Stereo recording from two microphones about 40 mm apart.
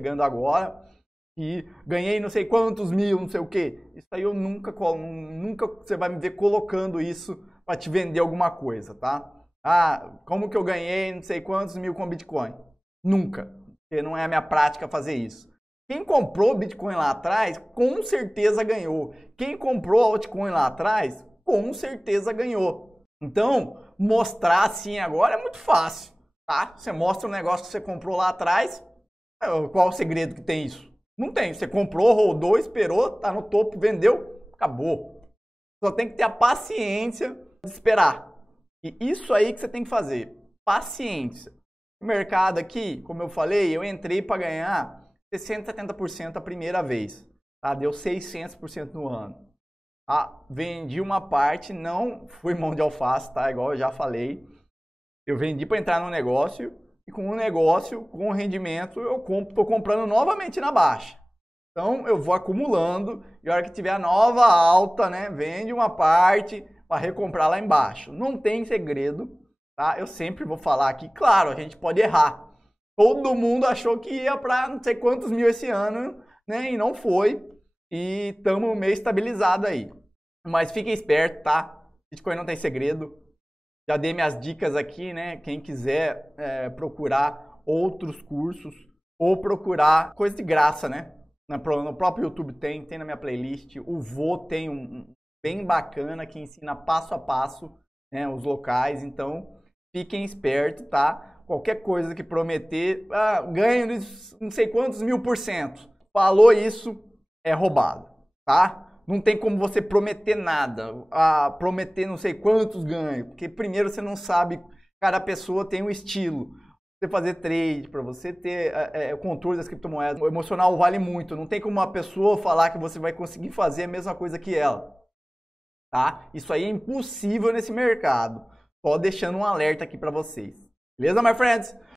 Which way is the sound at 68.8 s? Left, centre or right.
Centre.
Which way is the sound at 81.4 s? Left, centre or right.
Centre.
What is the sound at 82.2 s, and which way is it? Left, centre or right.
Speech, centre.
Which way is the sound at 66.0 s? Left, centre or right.
Centre.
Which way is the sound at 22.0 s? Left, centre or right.
Centre.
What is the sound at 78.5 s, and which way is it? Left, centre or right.
Speech, centre.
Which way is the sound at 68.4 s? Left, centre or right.
Left.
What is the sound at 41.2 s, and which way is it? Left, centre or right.
Speech, centre.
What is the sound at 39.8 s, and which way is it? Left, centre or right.
Speech, centre.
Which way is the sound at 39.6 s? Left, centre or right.
Left.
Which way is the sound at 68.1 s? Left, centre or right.
Centre.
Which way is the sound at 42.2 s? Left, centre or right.
Centre.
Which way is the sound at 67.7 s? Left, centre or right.
Centre.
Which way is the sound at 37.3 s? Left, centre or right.
Centre.